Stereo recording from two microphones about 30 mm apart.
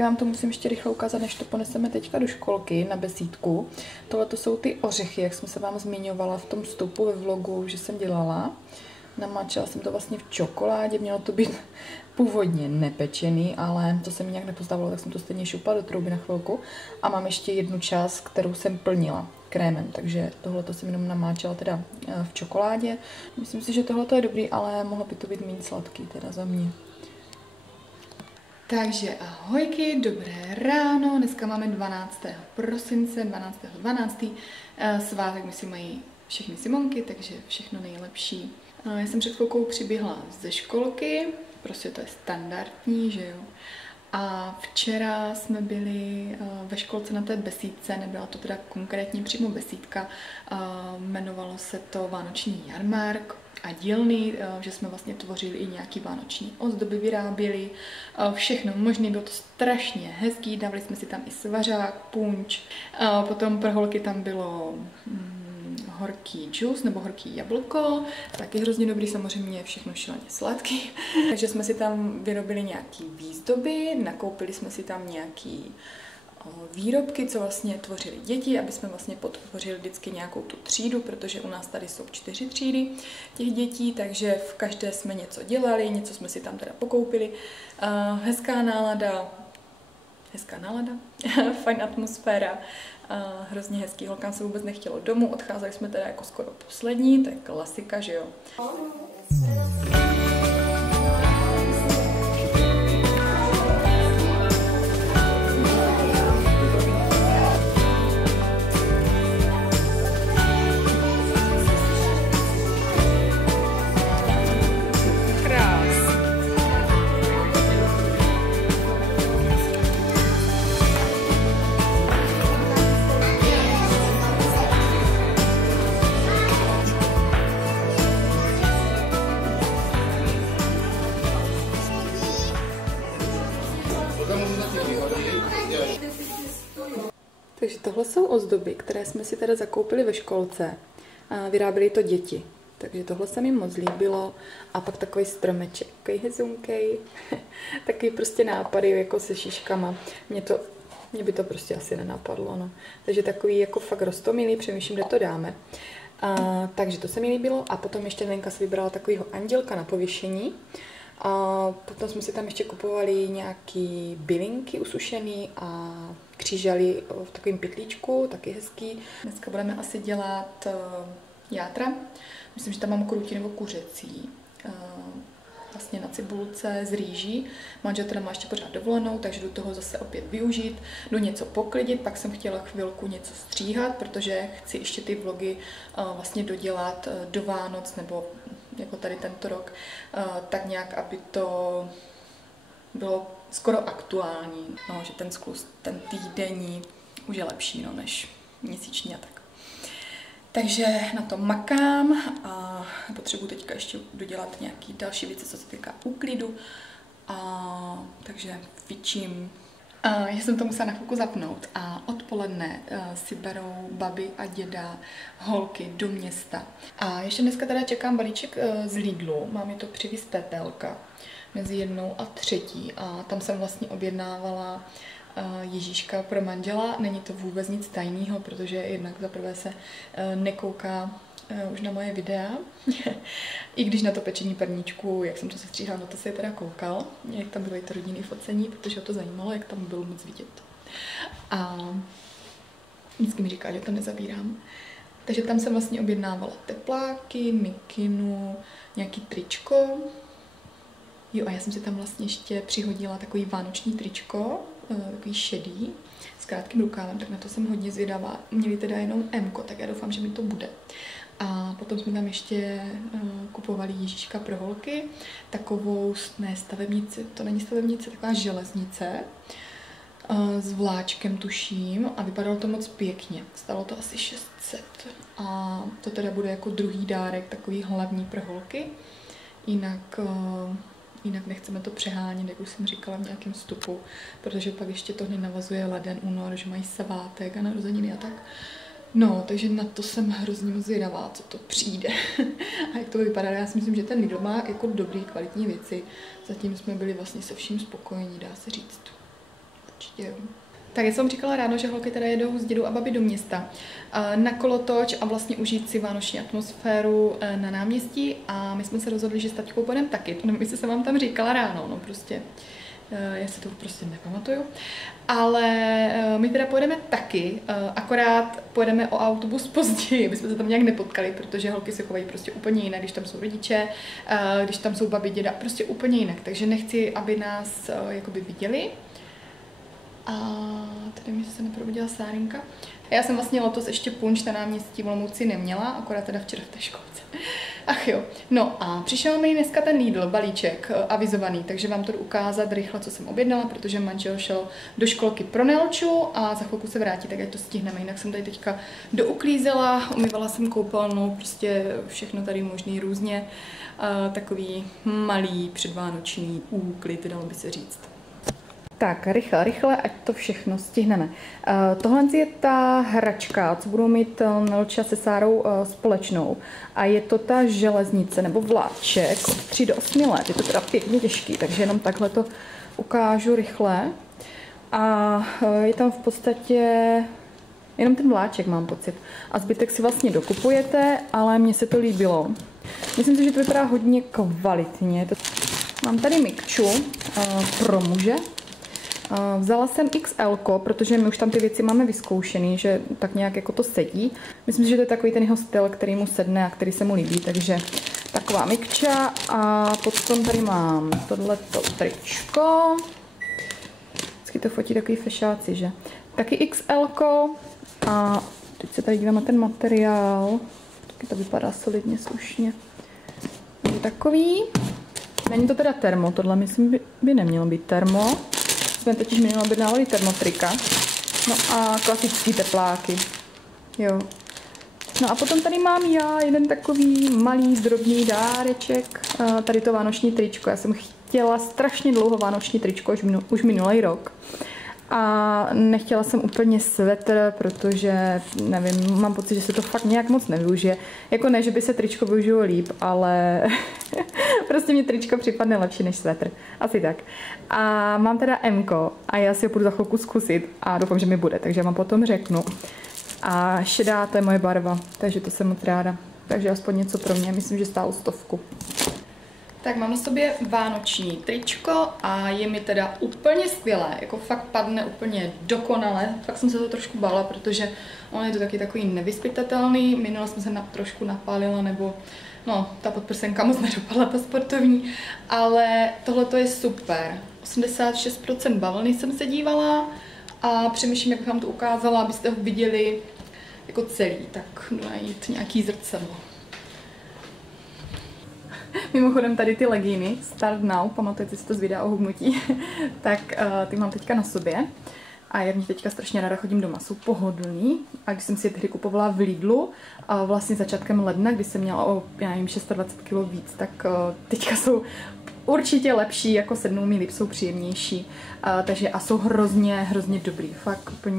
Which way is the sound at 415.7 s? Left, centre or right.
Centre.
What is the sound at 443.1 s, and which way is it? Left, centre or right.
A woman's voice, left.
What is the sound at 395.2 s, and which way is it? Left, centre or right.
Speech, centre.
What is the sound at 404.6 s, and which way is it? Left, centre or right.
Speech, left.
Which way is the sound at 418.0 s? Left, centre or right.
Centre.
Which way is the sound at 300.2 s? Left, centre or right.
Centre.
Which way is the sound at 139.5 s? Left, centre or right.
Centre.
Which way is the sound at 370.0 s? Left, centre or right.
Centre.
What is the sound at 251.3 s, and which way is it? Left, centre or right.
Speech, centre.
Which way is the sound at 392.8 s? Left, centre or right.
Left.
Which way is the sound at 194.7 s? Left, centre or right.
Centre.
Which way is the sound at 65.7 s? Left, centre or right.
Centre.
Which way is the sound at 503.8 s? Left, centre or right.
Centre.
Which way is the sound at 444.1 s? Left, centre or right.
Left.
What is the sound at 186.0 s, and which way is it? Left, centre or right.
Speech, centre.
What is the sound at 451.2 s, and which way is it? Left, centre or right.
Speech, centre.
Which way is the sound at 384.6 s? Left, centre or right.
Centre.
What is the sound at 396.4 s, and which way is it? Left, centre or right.
Speech, left.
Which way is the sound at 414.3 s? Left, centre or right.
Left.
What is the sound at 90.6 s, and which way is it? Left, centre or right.
A woman's voice, centre.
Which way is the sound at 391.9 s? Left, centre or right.
Centre.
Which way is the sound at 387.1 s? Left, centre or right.
Centre.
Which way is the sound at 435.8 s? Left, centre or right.
Left.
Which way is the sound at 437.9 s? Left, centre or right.
Centre.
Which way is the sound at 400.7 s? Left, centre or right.
Centre.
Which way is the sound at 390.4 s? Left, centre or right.
Left.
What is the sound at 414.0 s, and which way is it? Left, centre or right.
A child's voice, left.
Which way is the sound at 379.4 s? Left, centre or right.
Left.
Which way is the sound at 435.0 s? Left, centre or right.
Left.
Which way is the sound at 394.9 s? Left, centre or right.
Centre.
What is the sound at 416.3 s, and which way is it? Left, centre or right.
Speech, left.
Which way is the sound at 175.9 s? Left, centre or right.
Centre.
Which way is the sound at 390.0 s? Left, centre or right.
Left.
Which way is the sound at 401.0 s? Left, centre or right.
Centre.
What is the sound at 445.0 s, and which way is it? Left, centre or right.
A woman's voice, centre.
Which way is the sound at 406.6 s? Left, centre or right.
Left.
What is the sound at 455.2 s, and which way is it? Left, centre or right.
A woman's voice, left.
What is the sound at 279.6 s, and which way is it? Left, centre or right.
A woman's voice, centre.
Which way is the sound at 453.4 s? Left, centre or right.
Left.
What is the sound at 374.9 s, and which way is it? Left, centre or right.
Speech, centre.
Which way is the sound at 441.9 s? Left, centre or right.
Centre.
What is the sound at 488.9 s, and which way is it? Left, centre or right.
Speech, centre.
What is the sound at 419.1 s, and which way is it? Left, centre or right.
Speech, centre.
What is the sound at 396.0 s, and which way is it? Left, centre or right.
A woman's voice, left.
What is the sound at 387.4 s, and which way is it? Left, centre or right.
Speech, centre.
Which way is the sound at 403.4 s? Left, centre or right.
Centre.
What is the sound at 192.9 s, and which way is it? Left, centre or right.
Speech, centre.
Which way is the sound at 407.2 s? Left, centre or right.
Left.